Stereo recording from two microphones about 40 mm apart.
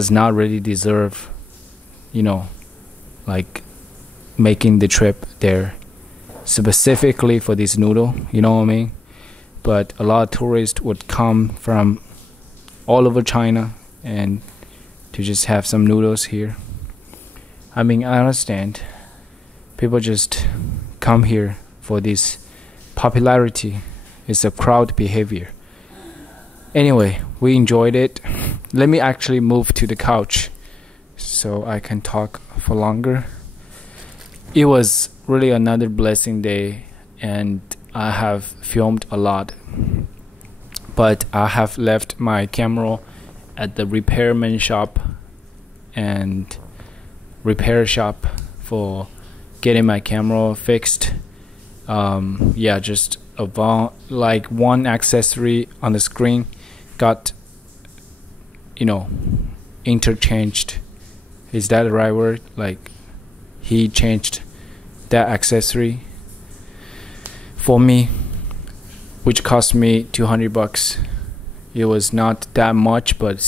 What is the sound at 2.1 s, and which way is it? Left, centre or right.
Speech, centre.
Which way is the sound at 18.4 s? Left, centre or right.
Centre.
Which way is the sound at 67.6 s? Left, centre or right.
Left.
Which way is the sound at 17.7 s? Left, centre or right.
Left.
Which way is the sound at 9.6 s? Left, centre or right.
Centre.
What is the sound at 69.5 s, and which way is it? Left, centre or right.
Speech, centre.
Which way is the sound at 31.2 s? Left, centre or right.
Left.